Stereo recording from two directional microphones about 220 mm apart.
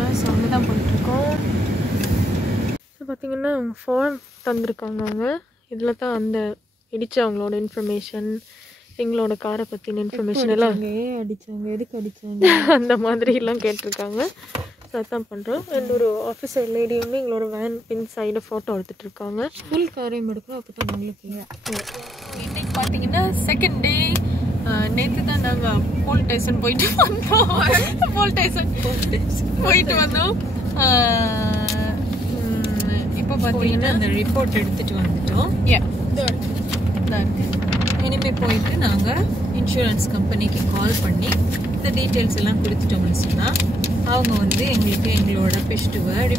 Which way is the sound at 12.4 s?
10° right (ahead or behind).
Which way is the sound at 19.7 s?
45° right (ahead or behind).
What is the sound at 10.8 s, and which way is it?
Speech, 40° right (ahead or behind).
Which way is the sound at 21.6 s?
Centre (ahead or behind).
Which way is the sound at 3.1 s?
5° right (ahead or behind).